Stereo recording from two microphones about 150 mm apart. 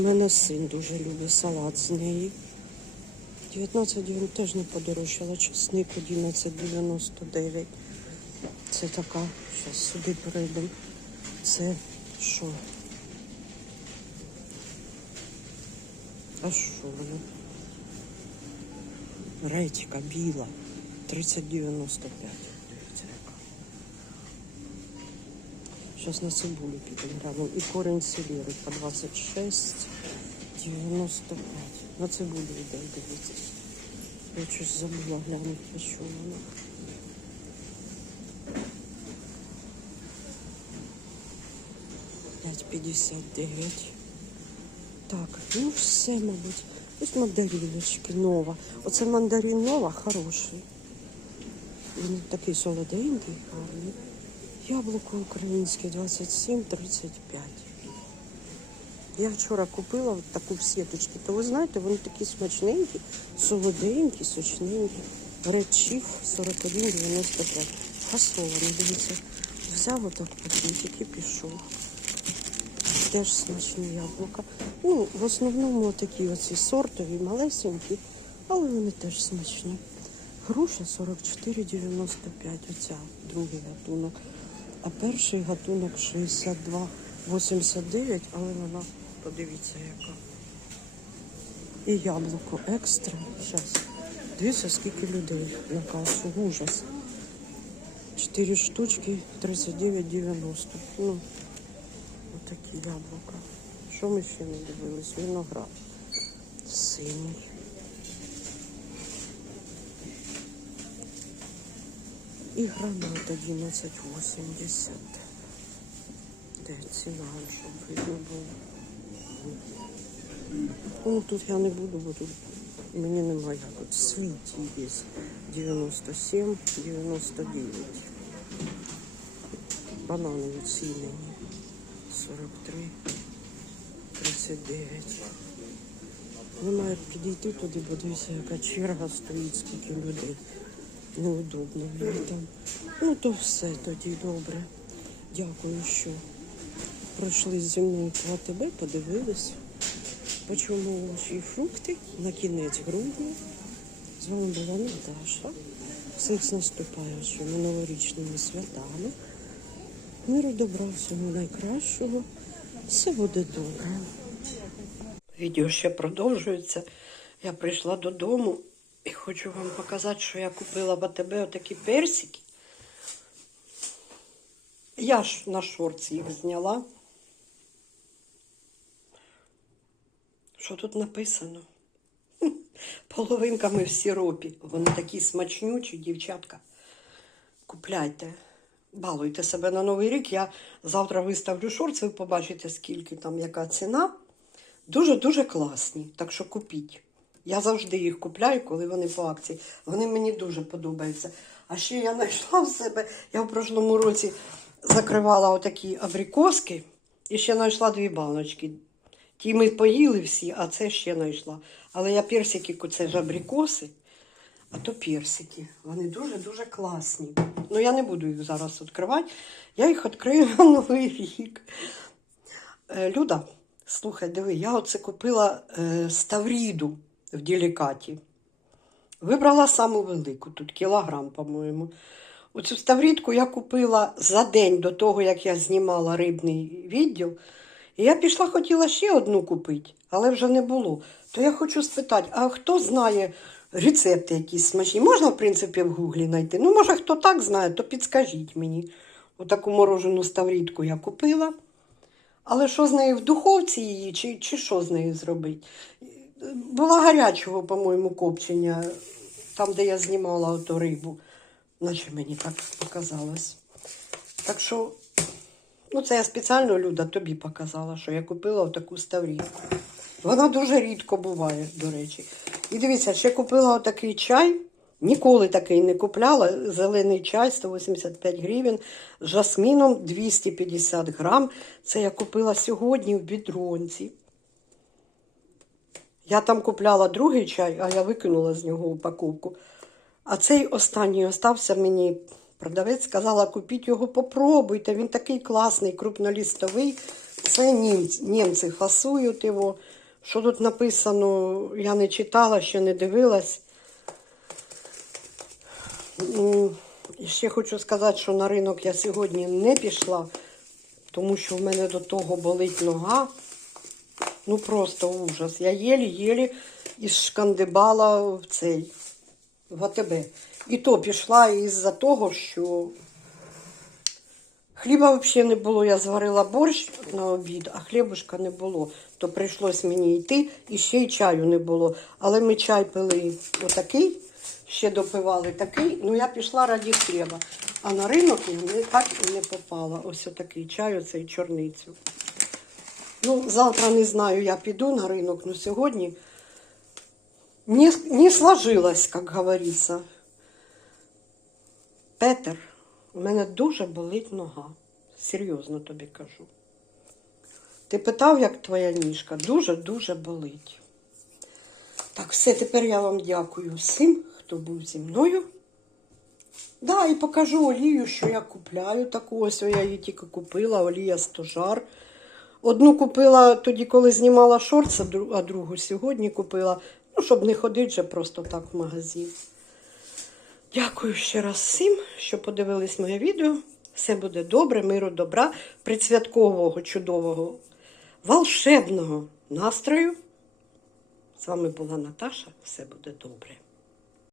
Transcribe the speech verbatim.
У мене син дуже любить салат з неї. дев'ятнадцять гривень теж не подорожчало. Чесник одинадцять дев'яносто дев'ять. Це така, зараз сюди перейдемо. Це що? А що воно? Редька біла. тридцять дев'яносто п'ять. Дивіться, яка. Зараз на цибулю підемо. І корінь селери по двадцять шість дев'яносто п'ять. На цибулю йде, дивіться. Я щось забула глянути, по що воно. п'ять п'ятдесят дев'ять. Так, ну все, мабуть. Ось мандариночки нова. Оце мандарин нова, хороший. Він такий солоденький, гарний. Яблуко українське двадцять сім тридцять п'ять. Я вчора купила от таку в сіточці. То ви знаєте, вони такі смачненькі, солоденькі, сочненькі. Речів сорок один дев'яносто п'ять. Фасований, дивіться. Взяв отак пакетик і пішов. Теж смачні яблука. Ну, в основному такі оці сортові, малесенькі, але вони теж смачні. Груша сорок чотири дев'яносто п'ять, оця, другий гатунок. А перший гатунок шістдесят два вісімдесят дев'ять, але вона, подивіться, яка. І яблуко екстра. Зараз. Дивіться, скільки людей на касу. Ужас. чотири штучки, тридцять дев'ять дев'яносто. Ну, отакі яблука. Що ми ще не дивились? Виноград. Синій. І гранат одинадцять вісімдесят. Де ціна, щоб видно було. Ну, тут я не буду, бо тут мені немає. Тут світі є. дев'яносто сім дев'яносто дев'ять. Банани оцінені. сорок три тридцять дев'ять. Ви маєте підійти туди, бо дивіться, яка черга стоїть, скільки людей. Неудобно мені там. Ну, то все тоді добре. Дякую, що пройшли зі мною по АТБ, подивились. Почому овочі і фрукти на кінець грудня. З вами була Наташа. Всіх з наступаючими новорічними святами. Миру, добра, всього найкращого. Все буде добре. Відео ще продовжується. Я прийшла додому і хочу вам показати, що я купила в АТБ отакі персики. Я ж на шорт їх зняла. Що тут написано? Половинками в сиропі. Вони такі смачнючі, дівчатка. Купляйте. Балуйте себе на Новий рік. Я завтра виставлю шорт, ви побачите, скільки там, яка ціна. Дуже-дуже класні. Так що купіть. Я завжди їх купляю, коли вони по акції. Вони мені дуже подобаються. А ще я знайшла в себе, я в прошлому році закривала отакі абрикоски. І ще знайшла дві баночки. Ті ми поїли всі, а це ще знайшла. Але я персики, це ж абрикоси. А то персики. Вони дуже-дуже класні. Ну, я не буду їх зараз відкривати. Я їх відкрию на Новий рік. Люда, слухай, диви, я оце купила е, ставріду в Делікаті. Вибрала саму велику, тут кілограм, по-моєму. Оцю ставрідку я купила за день до того, як я знімала рибний відділ. І я пішла, хотіла ще одну купити, але вже не було. То я хочу спитати, а хто знає рецепти якісь смачні? Можна, в принципі, в гуглі знайти? Ну, може, хто так знає, то підскажіть мені. Отаку морожену ставрідку я купила. Але що з нею в духовці її, чи, чи що з нею зробити? Була гарячого, по-моєму, копчення, там, де я знімала оту рибу. Наче мені так показалось. Так що, ну це я спеціально, Люда, тобі показала, що я купила отаку ставрідку. Вона дуже рідко буває, до речі. І дивіться, ще купила отакий чай. Ніколи такий не купляла. Зелений чай, сто вісімдесят п'ять гривень. З жасміном двісті п'ятдесят грам. Це я купила сьогодні в Бідронці. Я там купляла другий чай, а я викинула з нього упаковку. А цей останній остався мені. Продавець сказала, купіть його, попробуйте. Він такий класний, крупнолістовий. Це німці, німці фасують його. Що тут написано, я не читала, ще не дивилась. І ще хочу сказати, що на ринок я сьогодні не пішла, тому що в мене до того болить нога. Ну просто ужас. Я єлі-єлі із шкандибала в цей, в АТБ. І то пішла із-за того, що хліба взагалі не було. Я зварила борщ на обід, а хлібушка не було. То прийшлось мені йти, і ще й чаю не було. Але ми чай пили отакий, ще допивали такий. Ну я пішла раді хліба. А на ринок я так і не попала. Ось отакий чай, оцей чорницю. Ну, завтра не знаю, я піду на ринок, але сьогодні не, не сложилось, як говориться. Петер, у мене дуже болить нога. Серйозно тобі кажу. Ти питав, як твоя ніжка? Дуже-дуже болить. Так, все, тепер я вам дякую всім, хто був зі мною. Да, і покажу олію, що я купляю таку. Ось я її тільки купила, олія Стожар. Одну купила тоді, коли знімала шортс, а другу сьогодні купила. Ну, щоб не ходити вже просто так в магазин. Дякую ще раз всім, що подивились моє відео. Все буде добре, миру, добра, предсвяткового, чудового, волшебного настрою. З вами була Наташа. Все буде добре.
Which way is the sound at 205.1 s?
10° right (ahead or behind).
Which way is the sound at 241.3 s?
25° right (ahead or behind).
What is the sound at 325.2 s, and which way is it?
Speech, 10° right (ahead or behind).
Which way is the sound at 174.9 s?
15° right (ahead or behind).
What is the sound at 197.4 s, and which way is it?
Speech, 20° right (ahead or behind).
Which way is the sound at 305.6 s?
20° right (ahead or behind).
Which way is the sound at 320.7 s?
20° right (ahead or behind).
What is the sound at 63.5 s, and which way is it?
Speech, 40° right (ahead or behind).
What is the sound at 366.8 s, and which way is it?
Speech, 30° right (ahead or behind).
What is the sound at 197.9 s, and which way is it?
Speech, 10° right (ahead or behind).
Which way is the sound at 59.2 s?
25° right (ahead or behind).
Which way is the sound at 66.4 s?
90° right.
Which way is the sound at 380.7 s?
10° right (ahead or behind).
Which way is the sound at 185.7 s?
10° right (ahead or behind).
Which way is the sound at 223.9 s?
15° right (ahead or behind).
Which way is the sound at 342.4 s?
90° right.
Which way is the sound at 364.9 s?
15° right (ahead or behind).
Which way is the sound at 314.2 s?
15° right (ahead or behind).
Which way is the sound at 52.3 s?
35° right (ahead or behind).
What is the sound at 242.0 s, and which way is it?
Speech, 15° right (ahead or behind).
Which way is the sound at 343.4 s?
20° right (ahead or behind).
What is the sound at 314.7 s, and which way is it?
Speech, 15° right (ahead or behind).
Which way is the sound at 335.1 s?
10° left (ahead or behind).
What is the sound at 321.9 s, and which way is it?
Speech, 10° right (ahead or behind).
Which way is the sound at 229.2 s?
10° right (ahead or behind).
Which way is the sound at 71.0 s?
25° right (ahead or behind).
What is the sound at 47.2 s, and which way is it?
Speech, 40° right (ahead or behind).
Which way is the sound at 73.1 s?
25° right (ahead or behind).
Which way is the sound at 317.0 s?
20° right (ahead or behind).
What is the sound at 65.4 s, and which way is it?
Speech, 40° right (ahead or behind).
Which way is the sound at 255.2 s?
Centre (ahead or behind).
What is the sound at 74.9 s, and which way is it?
Speech, 35° right (ahead or behind).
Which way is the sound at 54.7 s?
50° right (ahead or behind).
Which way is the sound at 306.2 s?
30° right (ahead or behind).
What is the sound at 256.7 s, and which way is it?
Speech, 10° right (ahead or behind).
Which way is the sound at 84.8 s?
35° right (ahead or behind).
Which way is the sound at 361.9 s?
35° right (ahead or behind).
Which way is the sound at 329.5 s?
15° right (ahead or behind).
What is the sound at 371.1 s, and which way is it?
Speech, 20° right (ahead or behind).